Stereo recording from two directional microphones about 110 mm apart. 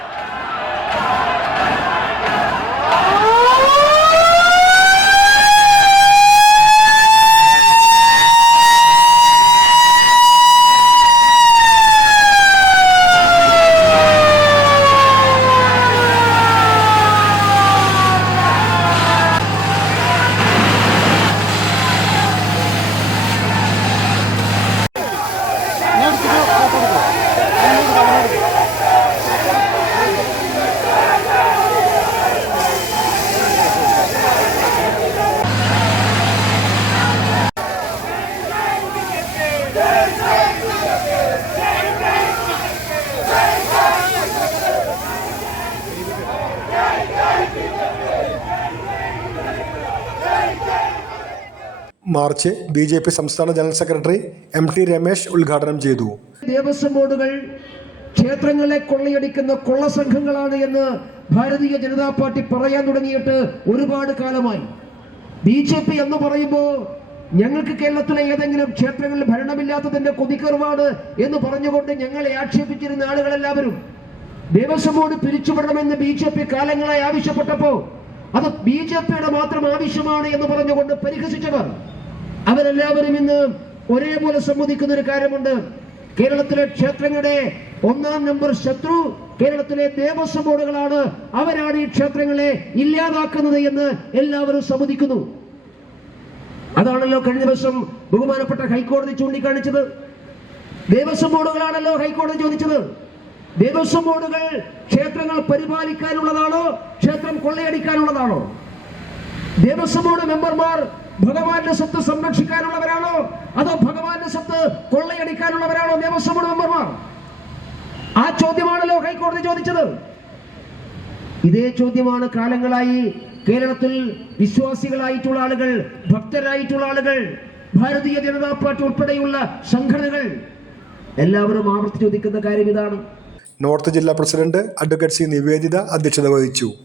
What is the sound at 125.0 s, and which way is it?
A man's voice, 20° left (ahead or behind).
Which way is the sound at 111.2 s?
25° left (ahead or behind).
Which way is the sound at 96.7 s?
25° left (ahead or behind).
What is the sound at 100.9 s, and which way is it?
A man's voice, 30° left (ahead or behind).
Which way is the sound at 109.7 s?
25° left (ahead or behind).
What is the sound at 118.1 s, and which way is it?
A man's voice, 25° left (ahead or behind).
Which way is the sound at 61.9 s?
30° left (ahead or behind).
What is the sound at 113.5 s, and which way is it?
A man's voice, 20° left (ahead or behind).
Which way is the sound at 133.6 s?
35° right (ahead or behind).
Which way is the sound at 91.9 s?
25° left (ahead or behind).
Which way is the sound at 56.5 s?
30° left (ahead or behind).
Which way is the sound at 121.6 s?
20° left (ahead or behind).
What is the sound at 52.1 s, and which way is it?
A man's voice, 35° right (ahead or behind).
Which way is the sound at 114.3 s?
20° left (ahead or behind).